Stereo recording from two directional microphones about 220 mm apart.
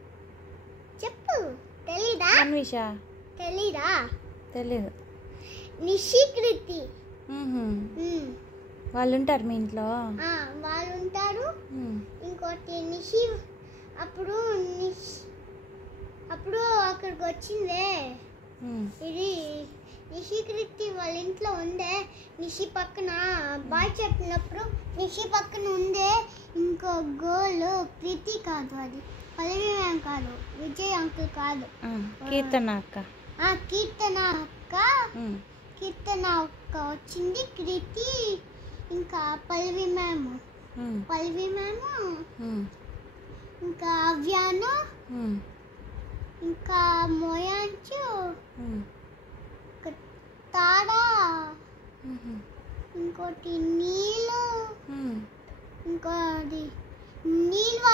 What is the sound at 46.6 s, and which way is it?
Child singing, 15° right (ahead or behind).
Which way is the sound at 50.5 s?
15° right (ahead or behind).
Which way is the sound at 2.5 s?
10° left (ahead or behind).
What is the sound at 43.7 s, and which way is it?
Child singing, 45° right (ahead or behind).